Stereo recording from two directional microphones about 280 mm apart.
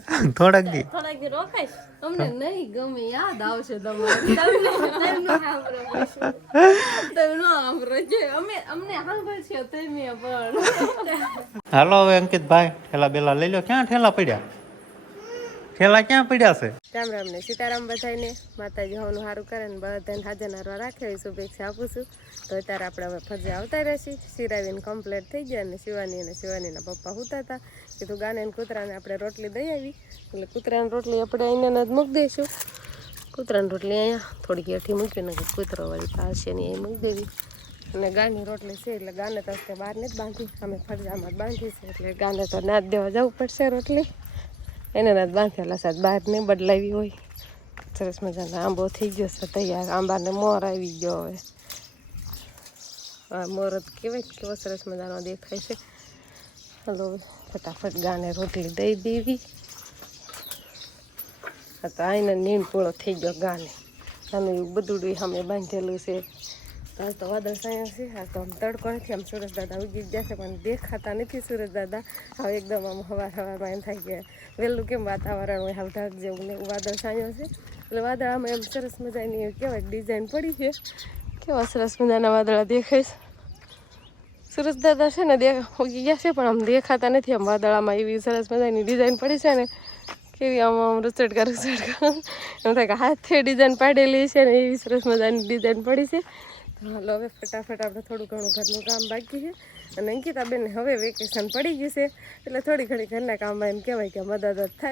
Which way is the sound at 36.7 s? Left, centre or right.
Centre.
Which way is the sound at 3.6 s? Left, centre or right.
Centre.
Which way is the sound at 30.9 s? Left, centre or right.
Centre.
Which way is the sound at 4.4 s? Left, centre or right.
Centre.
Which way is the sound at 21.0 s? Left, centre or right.
Centre.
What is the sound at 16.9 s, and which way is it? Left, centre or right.
A man's voice, centre.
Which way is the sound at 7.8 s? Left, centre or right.
Left.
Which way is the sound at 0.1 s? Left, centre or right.
Centre.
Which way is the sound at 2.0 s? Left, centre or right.
Centre.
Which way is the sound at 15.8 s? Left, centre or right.
Centre.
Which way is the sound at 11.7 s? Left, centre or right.
Centre.